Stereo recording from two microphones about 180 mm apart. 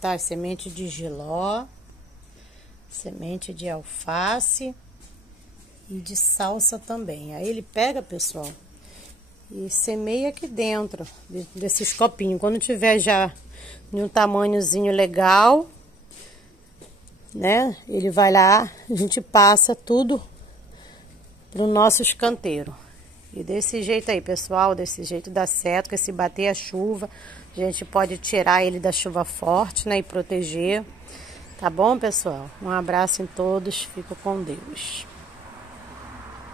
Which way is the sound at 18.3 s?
20° left (ahead or behind).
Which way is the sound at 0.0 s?
Centre (ahead or behind).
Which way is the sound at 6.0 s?
Centre (ahead or behind).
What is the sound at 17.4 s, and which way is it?
Speech, 15° left (ahead or behind).